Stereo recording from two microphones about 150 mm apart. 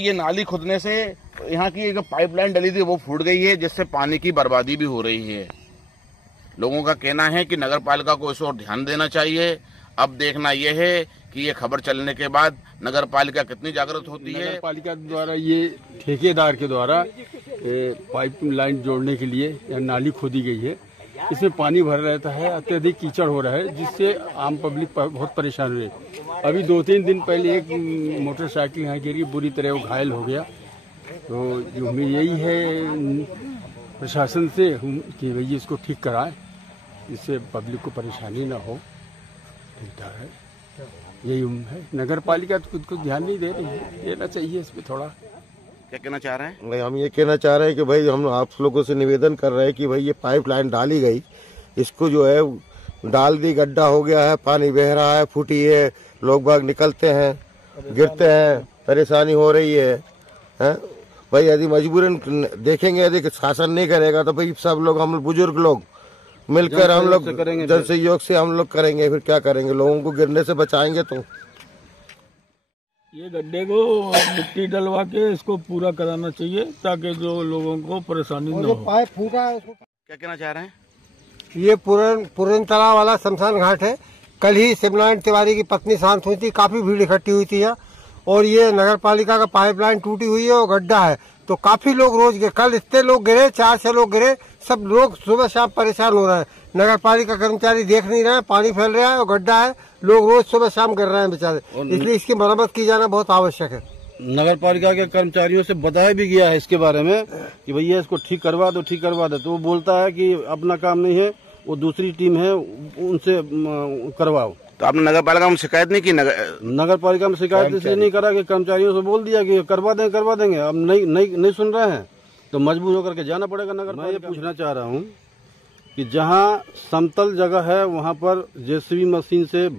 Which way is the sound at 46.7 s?
10° right (ahead or behind).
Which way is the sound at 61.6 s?
40° right (ahead or behind).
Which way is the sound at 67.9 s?
40° right (ahead or behind).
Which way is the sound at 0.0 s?
Centre (ahead or behind).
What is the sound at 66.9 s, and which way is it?
Speech, 15° right (ahead or behind).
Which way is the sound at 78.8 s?
40° left (ahead or behind).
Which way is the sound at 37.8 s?
30° right (ahead or behind).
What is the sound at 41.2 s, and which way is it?
Speech, 40° right (ahead or behind).